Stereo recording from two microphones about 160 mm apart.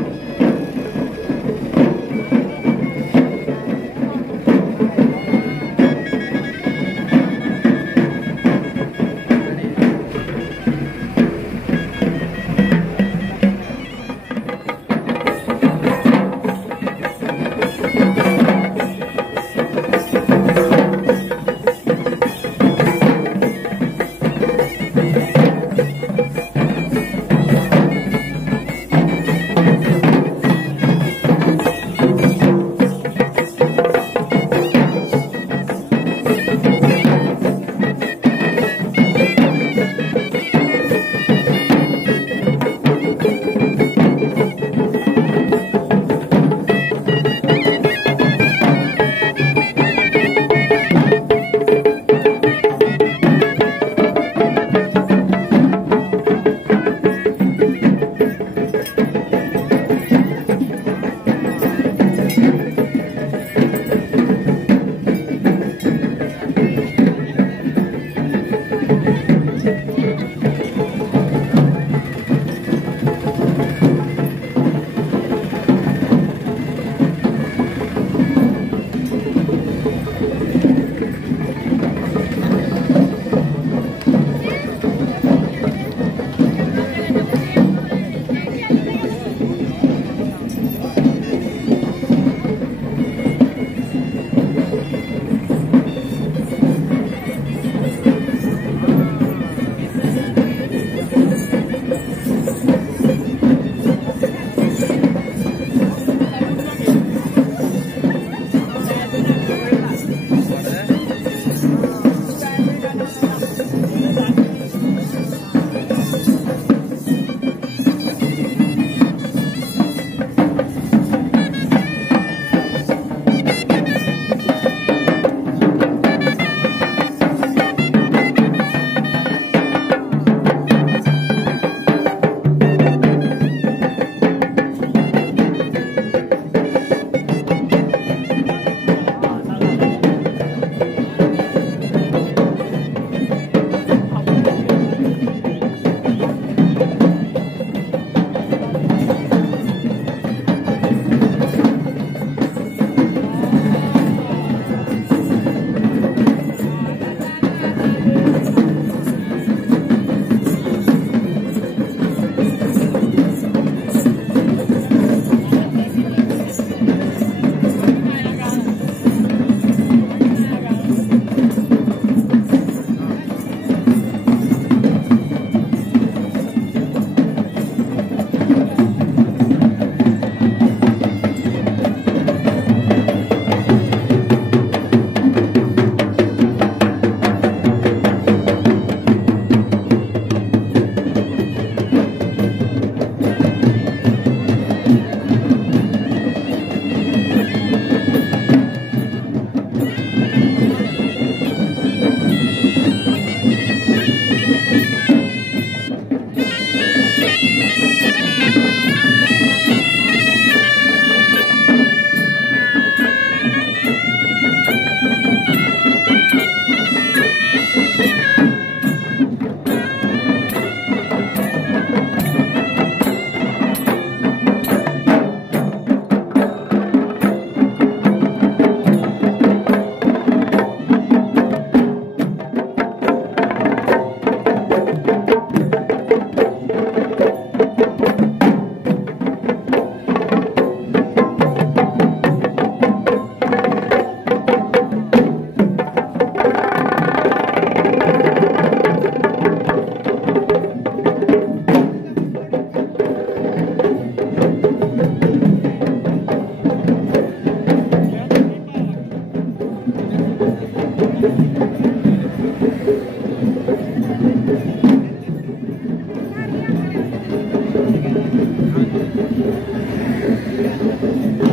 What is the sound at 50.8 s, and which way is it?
Music, 45° left (ahead or behind).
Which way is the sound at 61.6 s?
65° right (ahead or behind).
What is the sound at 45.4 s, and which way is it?
Music, 30° left (ahead or behind).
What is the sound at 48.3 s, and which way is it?
Music, 75° left (ahead or behind).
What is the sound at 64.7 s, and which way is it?
Music, 85° right.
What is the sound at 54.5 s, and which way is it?
Music, centre (ahead or behind).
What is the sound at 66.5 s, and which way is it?
Music, 90° right.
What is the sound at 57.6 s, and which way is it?
Music, 65° right (ahead or behind).